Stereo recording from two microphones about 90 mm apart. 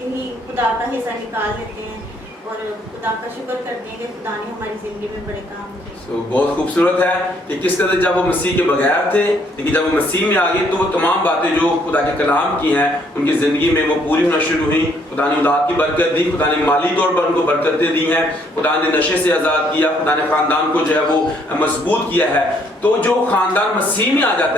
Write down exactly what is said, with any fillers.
ही खुदा का हिस्सा निकाल लेते हैं और खुदा का शुक्र करते हैं कि खुदा ने हमारी जिंदगी में बड़े काम किए। so, बहुत खूबसूरत है कि किस कदर जब वो मसीह के बगैर थे, लेकिन जब वो मसीह में आ गए तो वो तमाम बातें जो खुदा के कलाम की हैं उनकी ज़िंदगी में वो पूरी होना शुरू हुई। खुदा ने औलाद की बरकत दी, खुदा ने माली तौर पर उनको बरकतें दी हैं, खुदा ने नशे से आज़ाद किया, खुदा ने ख़ानदान को जो है वो मजबूत किया है। तो जो ख़ानदान मसीह में आ जाता है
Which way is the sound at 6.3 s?
20° left (ahead or behind).